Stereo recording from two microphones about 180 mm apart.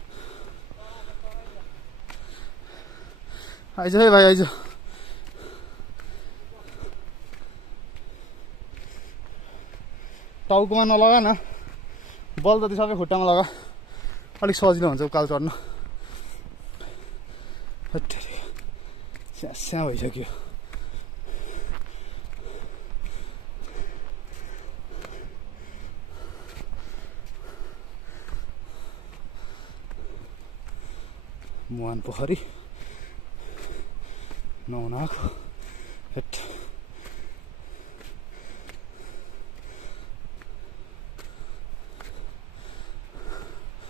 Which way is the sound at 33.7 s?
40° left (ahead or behind).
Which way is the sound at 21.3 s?
45° left (ahead or behind).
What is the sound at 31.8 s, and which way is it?
Speech, 40° left (ahead or behind).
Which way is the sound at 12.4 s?
35° left (ahead or behind).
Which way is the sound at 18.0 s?
40° left (ahead or behind).